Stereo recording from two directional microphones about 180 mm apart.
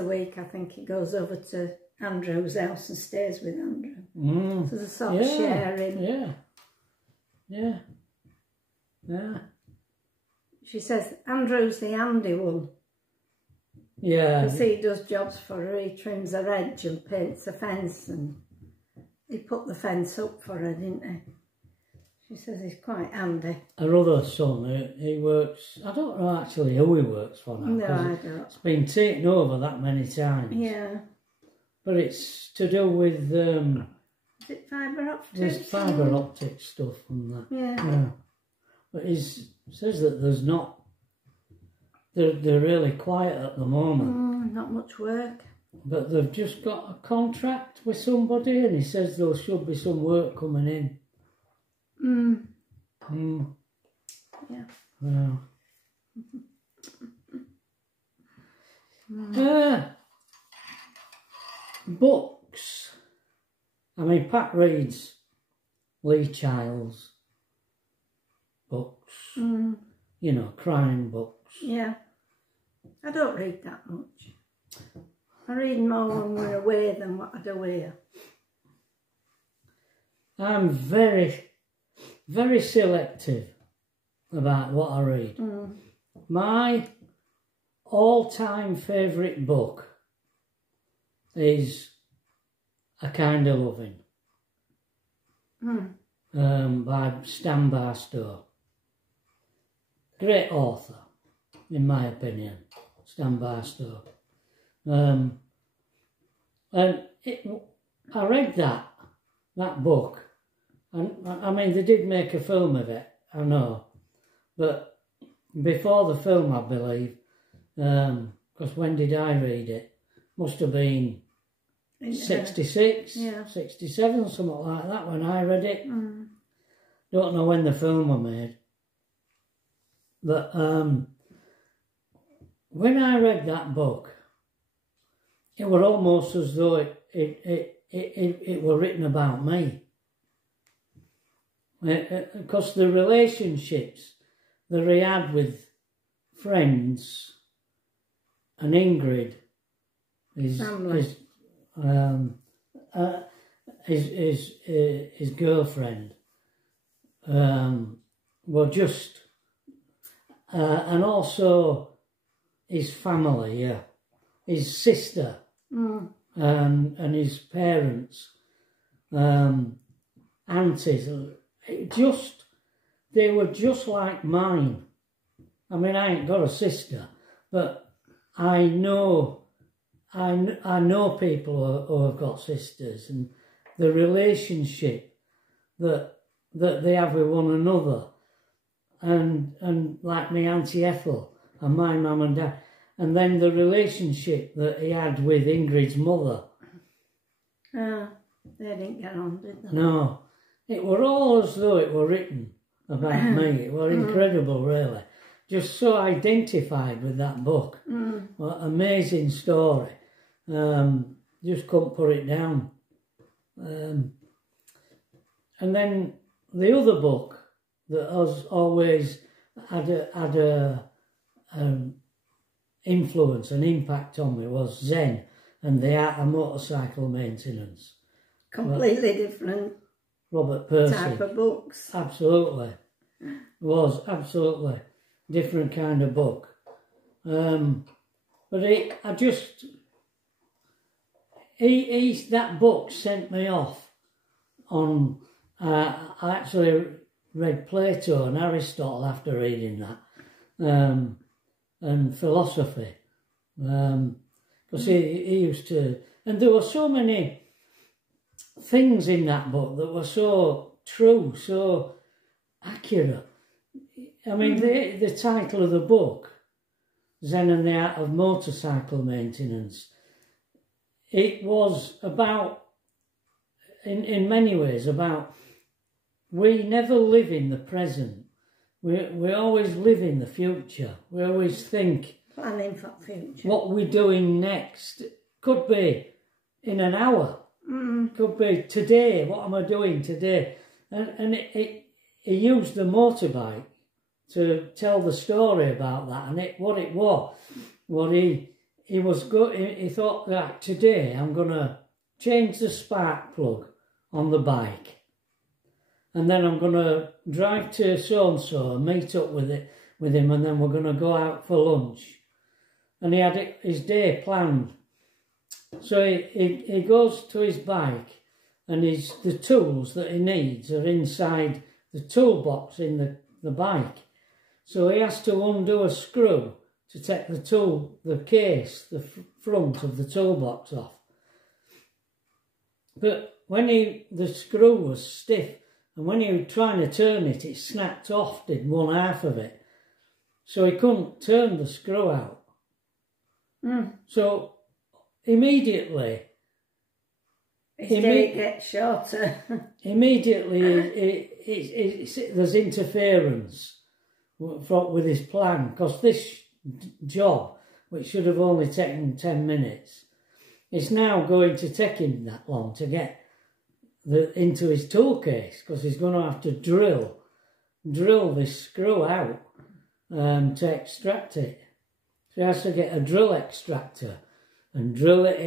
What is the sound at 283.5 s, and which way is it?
Speech, 25° right (ahead or behind).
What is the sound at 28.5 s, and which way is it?
Speech, 25° right (ahead or behind).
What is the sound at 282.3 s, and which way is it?
Speech, 10° left (ahead or behind).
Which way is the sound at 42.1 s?
30° right (ahead or behind).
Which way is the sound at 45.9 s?
25° right (ahead or behind).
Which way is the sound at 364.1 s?
25° right (ahead or behind).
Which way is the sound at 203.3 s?
25° right (ahead or behind).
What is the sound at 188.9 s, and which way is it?
Speech, 25° right (ahead or behind).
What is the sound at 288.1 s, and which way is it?
Speech, 25° right (ahead or behind).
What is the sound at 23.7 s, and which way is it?
Speech, 30° right (ahead or behind).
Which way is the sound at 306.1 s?
25° right (ahead or behind).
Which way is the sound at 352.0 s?
25° right (ahead or behind).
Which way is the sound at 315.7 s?
25° right (ahead or behind).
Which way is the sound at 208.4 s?
25° right (ahead or behind).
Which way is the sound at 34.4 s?
10° left (ahead or behind).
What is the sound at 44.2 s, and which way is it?
Humming, 10° left (ahead or behind).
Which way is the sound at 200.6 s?
25° right (ahead or behind).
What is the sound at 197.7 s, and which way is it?
Speech, 10° left (ahead or behind).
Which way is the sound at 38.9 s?
25° right (ahead or behind).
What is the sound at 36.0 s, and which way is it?
Speech, 25° right (ahead or behind).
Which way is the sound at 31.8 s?
25° right (ahead or behind).